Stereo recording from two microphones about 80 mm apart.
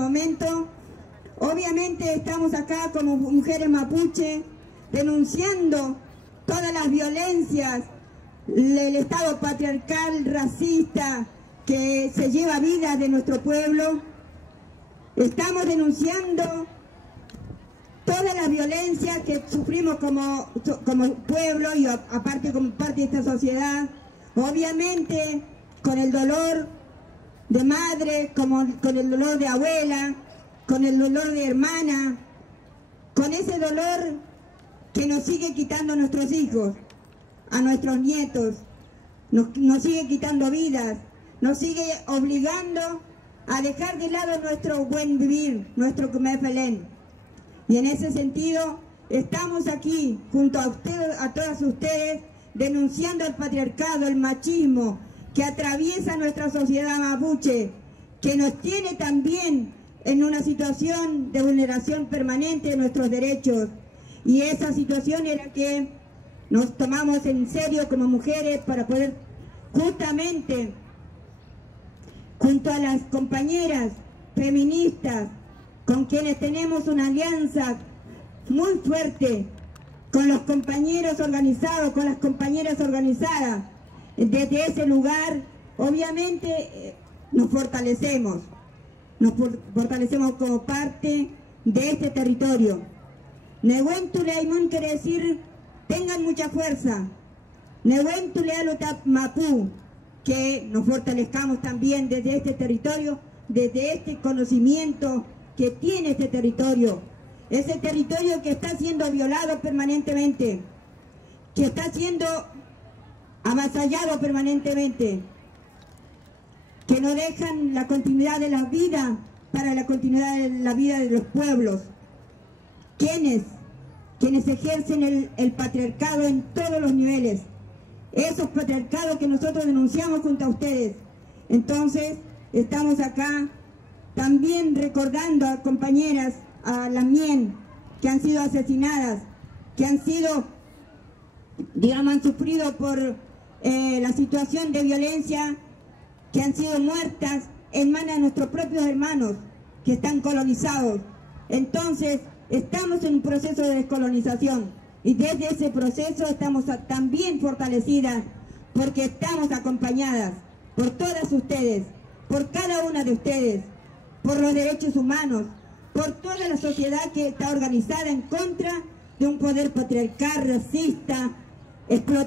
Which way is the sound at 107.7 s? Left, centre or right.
Left.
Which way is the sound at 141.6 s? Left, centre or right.
Left.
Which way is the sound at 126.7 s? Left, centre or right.
Left.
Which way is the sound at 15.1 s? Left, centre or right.
Left.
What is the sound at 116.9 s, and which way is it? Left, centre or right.
A man's voice, left.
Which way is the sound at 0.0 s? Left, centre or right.
Left.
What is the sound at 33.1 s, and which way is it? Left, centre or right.
Speech, left.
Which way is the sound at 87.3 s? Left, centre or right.
Left.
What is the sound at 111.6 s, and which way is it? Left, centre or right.
A man's voice, left.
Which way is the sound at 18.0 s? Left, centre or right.
Left.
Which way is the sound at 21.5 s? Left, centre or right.
Left.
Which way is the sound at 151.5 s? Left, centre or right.
Left.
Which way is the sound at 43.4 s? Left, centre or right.
Left.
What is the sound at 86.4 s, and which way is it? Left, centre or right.
A man's voice, right.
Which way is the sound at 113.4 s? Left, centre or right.
Left.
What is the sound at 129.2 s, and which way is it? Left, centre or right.
A man's voice, left.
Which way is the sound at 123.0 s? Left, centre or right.
Left.